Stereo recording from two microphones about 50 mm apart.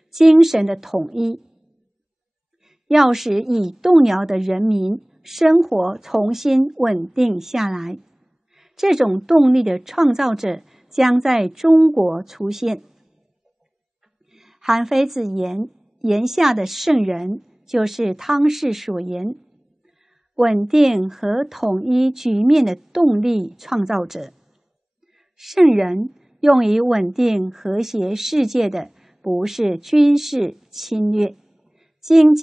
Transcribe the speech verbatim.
精神的统一，要使已动摇的人民生活重新稳定下来。这种动力的创造者将在中国出现。韩非子言，言下的圣人就是汤氏所言，稳定和统一局面的动力创造者。圣人用以稳定和谐世界的不是军事侵略、经济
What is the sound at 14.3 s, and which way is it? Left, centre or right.
A woman's voice, centre.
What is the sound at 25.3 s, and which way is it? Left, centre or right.
A woman's voice, centre.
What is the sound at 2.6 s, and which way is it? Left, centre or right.
A woman's voice, centre.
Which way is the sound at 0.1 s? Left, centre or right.
Centre.